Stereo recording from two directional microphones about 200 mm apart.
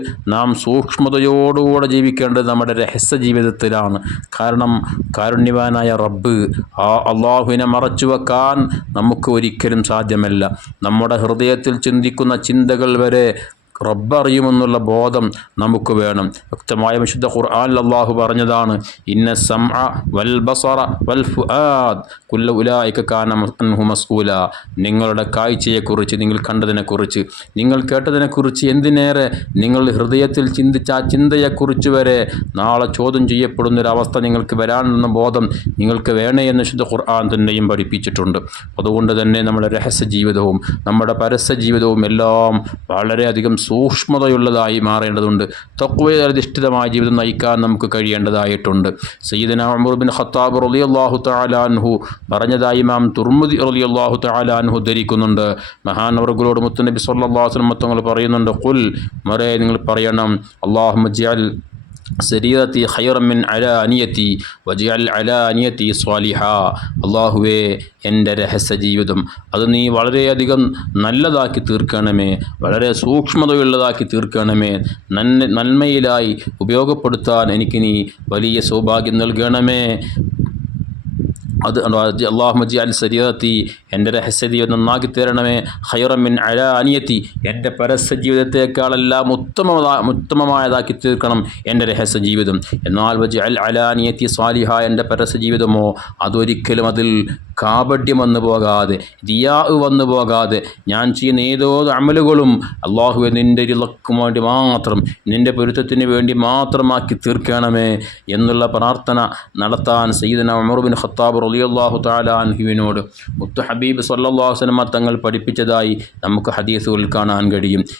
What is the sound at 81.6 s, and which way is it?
Speech, 15° left (ahead or behind).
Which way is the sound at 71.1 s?
20° left (ahead or behind).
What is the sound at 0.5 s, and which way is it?
A man's voice, 35° left (ahead or behind).